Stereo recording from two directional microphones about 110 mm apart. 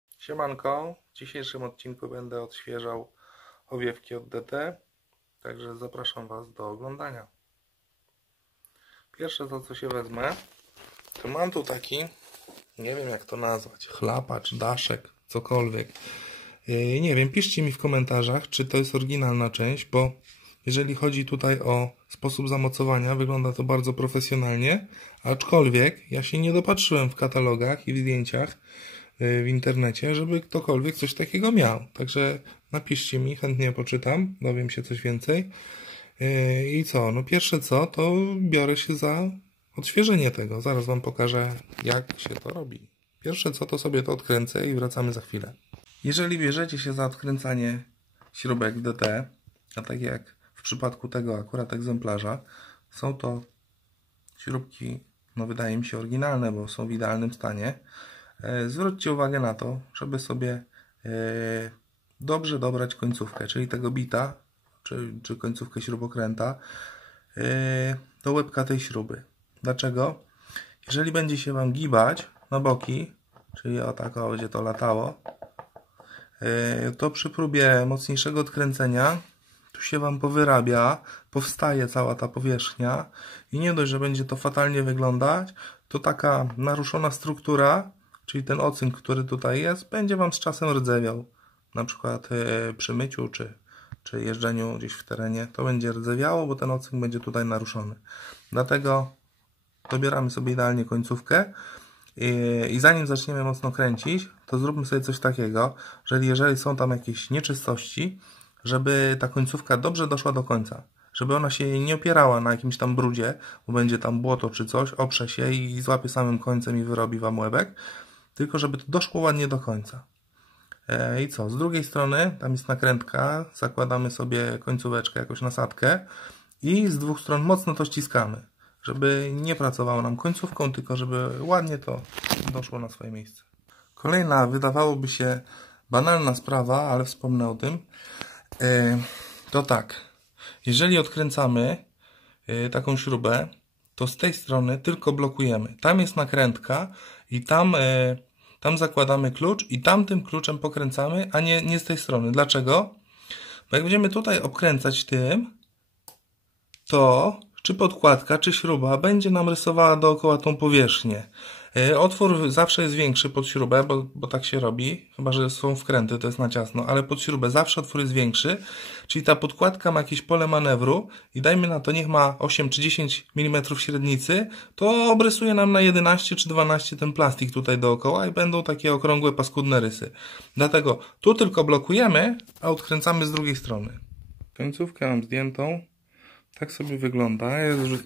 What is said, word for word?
Siemanko, w dzisiejszym odcinku będę odświeżał owiewki od D T, także zapraszam Was do oglądania. Pierwsze, za co się wezmę, to mam tu taki, nie wiem jak to nazwać, chlapacz, daszek, cokolwiek. Nie wiem, piszcie mi w komentarzach, czy to jest oryginalna część, bo jeżeli chodzi tutaj o sposób zamocowania, wygląda to bardzo profesjonalnie, aczkolwiek ja się nie dopatrzyłem w katalogach i w zdjęciach w internecie, żeby ktokolwiek coś takiego miał. Także napiszcie mi, chętnie poczytam, dowiem się coś więcej. I co? No pierwsze co, to biorę się za odświeżenie tego. Zaraz Wam pokażę, jak się to robi. Pierwsze co, to sobie to odkręcę i wracamy za chwilę. Jeżeli bierzecie się za odkręcanie śrubek D T, a tak jak w przypadku tego akurat egzemplarza, są to śrubki, no wydaje mi się oryginalne, bo są w idealnym stanie. Zwróćcie uwagę na to, żeby sobie dobrze dobrać końcówkę, czyli tego bita, czy, czy końcówkę śrubokręta do łebka tej śruby. Dlaczego? Jeżeli będzie się Wam gibać na boki, czyli o tak o, będzie to latało, to przy próbie mocniejszego odkręcenia tu się Wam powyrabia, powstaje cała ta powierzchnia i nie dość, że będzie to fatalnie wyglądać, to taka naruszona struktura, czyli ten ocynk, który tutaj jest, będzie Wam z czasem rdzewiał. Na przykład przy myciu czy, czy jeżdżeniu gdzieś w terenie to będzie rdzewiało, bo ten ocynk będzie tutaj naruszony. Dlatego dobieramy sobie idealnie końcówkę i, i zanim zaczniemy mocno kręcić, to zróbmy sobie coś takiego, że jeżeli są tam jakieś nieczystości, żeby ta końcówka dobrze doszła do końca. Żeby ona się nie opierała na jakimś tam brudzie, bo będzie tam błoto czy coś, oprze się i złapie samym końcem i wyrobi Wam łebek. Tylko żeby to doszło ładnie do końca. I co? Z drugiej strony, tam jest nakrętka, zakładamy sobie końcóweczkę, jakąś nasadkę i z dwóch stron mocno to ściskamy. Żeby nie pracowało nam końcówką, tylko żeby ładnie to doszło na swoje miejsce. Kolejna, wydawałoby się banalna sprawa, ale wspomnę o tym. To tak, jeżeli odkręcamy taką śrubę, to z tej strony tylko blokujemy. Tam jest nakrętka i tam, tam zakładamy klucz i tamtym kluczem pokręcamy, a nie, nie z tej strony. Dlaczego? Bo jak będziemy tutaj obkręcać tym, to czy podkładka, czy śruba będzie nam rysowała dookoła tą powierzchnię. Otwór zawsze jest większy pod śrubę, bo, bo tak się robi, chyba że są wkręty, to jest na ciasno, ale pod śrubę zawsze otwór jest większy, czyli ta podkładka ma jakieś pole manewru i dajmy na to, niech ma osiem czy dziesięć milimetrów średnicy, to obrysuje nam na jedenaście czy dwanaście ten plastik tutaj dookoła i będą takie okrągłe, paskudne rysy. Dlatego tu tylko blokujemy, a odkręcamy z drugiej strony. Końcówkę mam zdjętą, tak sobie wygląda. Ja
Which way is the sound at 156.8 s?
70° left (ahead or behind).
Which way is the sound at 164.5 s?
60° left (ahead or behind).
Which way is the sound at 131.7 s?
20° left (ahead or behind).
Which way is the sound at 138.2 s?
30° left (ahead or behind).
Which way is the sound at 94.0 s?
35° left (ahead or behind).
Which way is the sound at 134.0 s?
30° left (ahead or behind).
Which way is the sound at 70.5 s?
55° left (ahead or behind).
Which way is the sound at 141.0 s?
65° left (ahead or behind).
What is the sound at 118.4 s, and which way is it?
Speech, 50° left (ahead or behind).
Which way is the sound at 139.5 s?
45° left (ahead or behind).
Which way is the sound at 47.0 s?
45° left (ahead or behind).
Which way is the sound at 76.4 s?
50° left (ahead or behind).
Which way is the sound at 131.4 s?
35° left (ahead or behind).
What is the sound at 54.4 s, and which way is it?
Speech, 45° left (ahead or behind).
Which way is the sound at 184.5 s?
15° left (ahead or behind).